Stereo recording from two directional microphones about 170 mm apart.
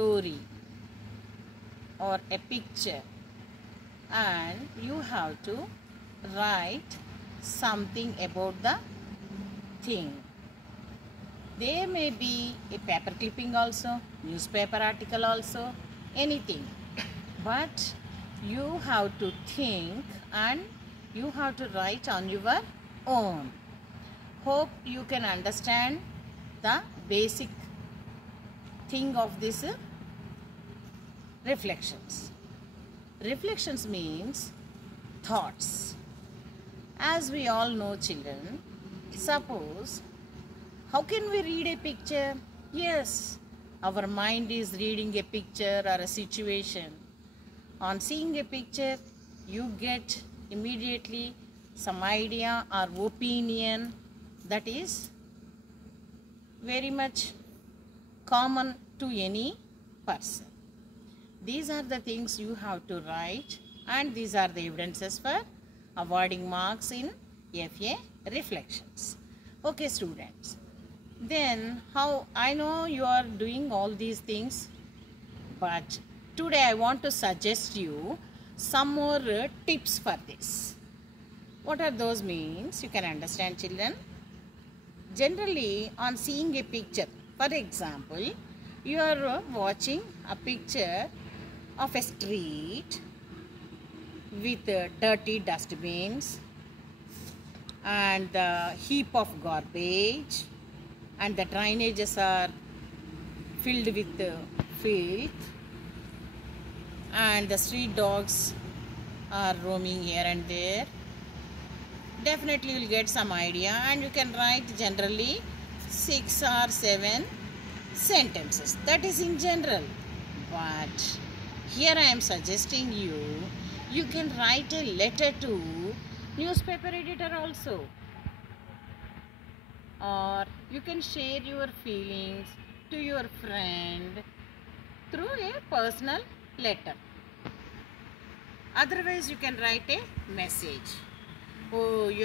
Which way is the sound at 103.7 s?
45° left (ahead or behind).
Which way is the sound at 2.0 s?
15° right (ahead or behind).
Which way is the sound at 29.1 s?
15° right (ahead or behind).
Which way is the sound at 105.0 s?
15° left (ahead or behind).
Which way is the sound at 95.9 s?
10° left (ahead or behind).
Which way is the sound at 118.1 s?
30° right (ahead or behind).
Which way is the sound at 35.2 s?
10° right (ahead or behind).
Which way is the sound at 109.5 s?
5° right (ahead or behind).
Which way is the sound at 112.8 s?
35° right (ahead or behind).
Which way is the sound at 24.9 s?
15° right (ahead or behind).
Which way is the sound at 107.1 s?
10° right (ahead or behind).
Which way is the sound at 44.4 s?
50° left (ahead or behind).